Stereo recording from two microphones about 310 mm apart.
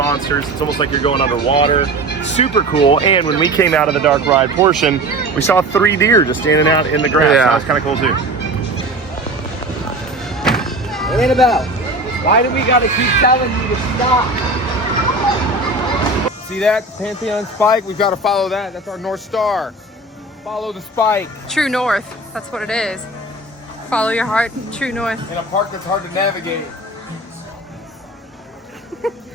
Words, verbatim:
monsters. It's almost like you're going underwater. Super cool. And when we came out of the dark ride portion, we saw three deer just standing out in the grass. Yeah. That was kind of cool too. It ain't about. Why do we gotta keep telling you to stop? See that? The Pantheon spike? We've got to follow that. That's our North Star. Follow the spike. True north. That's what it is. Follow your heart. True north. In a park that's hard to navigate.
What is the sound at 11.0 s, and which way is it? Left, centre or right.
Speech, centre.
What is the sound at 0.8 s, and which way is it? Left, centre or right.
Speech, centre.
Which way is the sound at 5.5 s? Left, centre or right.
Centre.